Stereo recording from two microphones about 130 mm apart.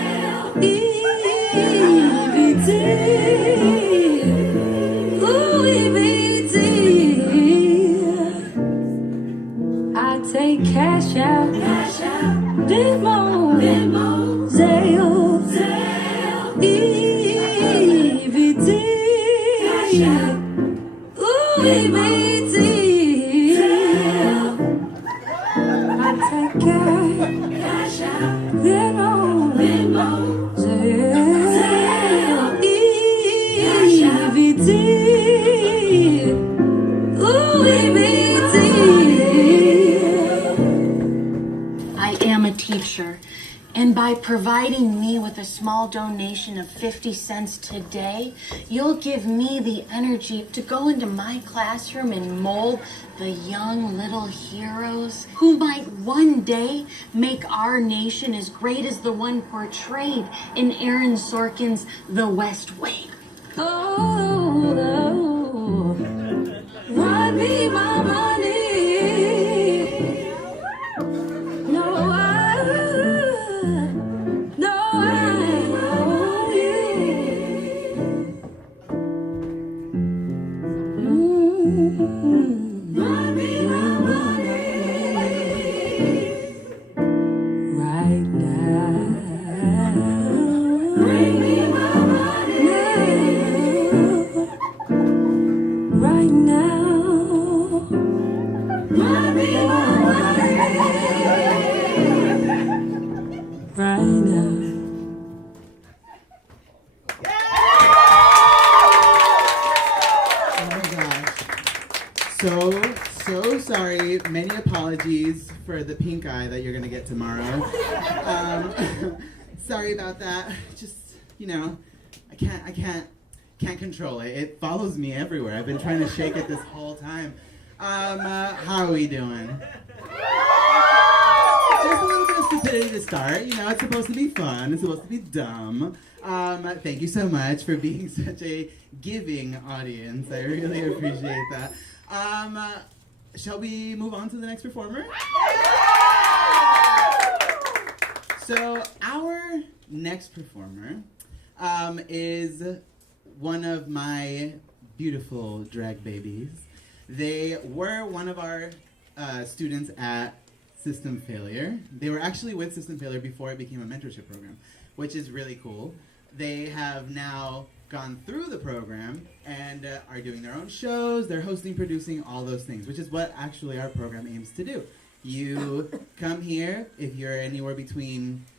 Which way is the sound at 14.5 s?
15° right (ahead or behind).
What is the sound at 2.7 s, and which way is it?
Music, 15° right (ahead or behind).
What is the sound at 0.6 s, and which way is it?
Music, 15° right (ahead or behind).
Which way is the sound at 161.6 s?
15° right (ahead or behind).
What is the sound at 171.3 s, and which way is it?
Speech, 10° right (ahead or behind).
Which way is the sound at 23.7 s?
15° right (ahead or behind).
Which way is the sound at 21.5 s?
15° right (ahead or behind).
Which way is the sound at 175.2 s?
15° right (ahead or behind).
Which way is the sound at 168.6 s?
15° right (ahead or behind).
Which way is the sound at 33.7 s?
35° left (ahead or behind).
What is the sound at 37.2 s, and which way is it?
Music, 15° right (ahead or behind).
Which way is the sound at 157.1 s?
10° right (ahead or behind).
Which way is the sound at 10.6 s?
15° right (ahead or behind).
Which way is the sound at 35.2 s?
35° left (ahead or behind).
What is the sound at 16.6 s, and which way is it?
Music, 15° right (ahead or behind).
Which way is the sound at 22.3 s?
15° right (ahead or behind).